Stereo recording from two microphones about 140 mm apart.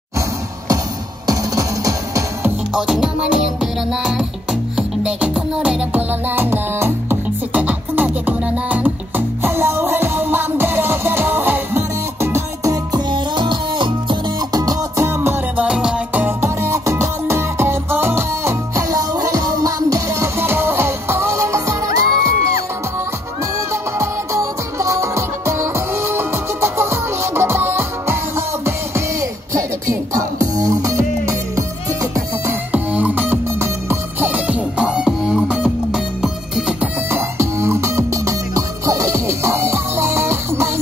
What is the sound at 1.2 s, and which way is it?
Music, 25° right (ahead or behind).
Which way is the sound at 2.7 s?
5° right (ahead or behind).